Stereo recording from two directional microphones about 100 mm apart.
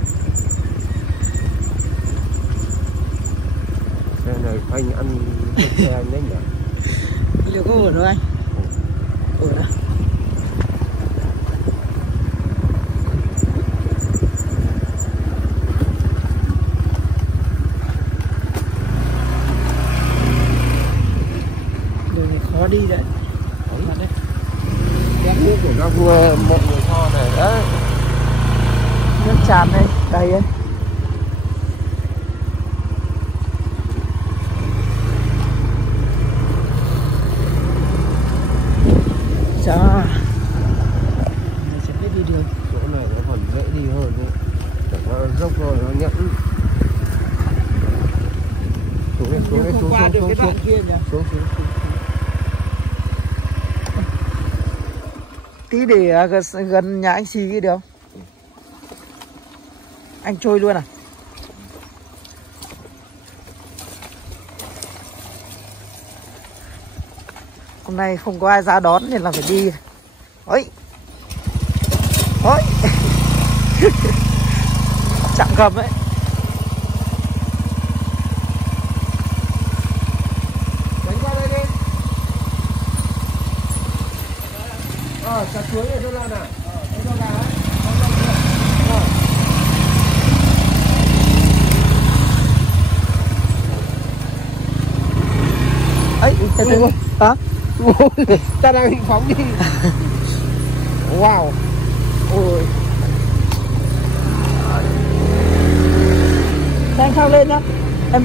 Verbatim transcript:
Xe này phanh ăn xe anh đấy nhỉ? Liệu có ổn không anh? Ổn à? Đường này khó đi đấy. Đấy. Đấy. Ghét nước của các mọi người cho này đấy. Nước tràn đây, đầy ấy. Chà, này sẽ biết đi đường. Chỗ này nó còn dễ đi hơn thôi. Nó dốc rồi nó nhẫn. Xuống lên, xuống lên, xuống, xuống, xuống, xuống, xuống, xuống, xuống. Tí để gần nhà anh Xì kia được không? Anh trôi luôn à? Hôm nay không có ai ra đón nên là phải đi. Ôi Ôi chạm cầm ấy. Đánh qua đây đi. Ờ, chặt chuối này thôi Lan à? Ờ, đây cho gà ấy. Ờ. Ấy, từ từ. Hả? Ta đang định phóng đi. Wow. Ôi. Anh sao lên đó. Em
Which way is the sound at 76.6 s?
45° left (ahead or behind).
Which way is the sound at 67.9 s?
20° left (ahead or behind).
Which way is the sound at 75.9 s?
35° left (ahead or behind).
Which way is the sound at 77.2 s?
25° left (ahead or behind).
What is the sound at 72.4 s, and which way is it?
Vehicle, 35° left (ahead or behind).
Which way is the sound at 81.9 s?
50° left (ahead or behind).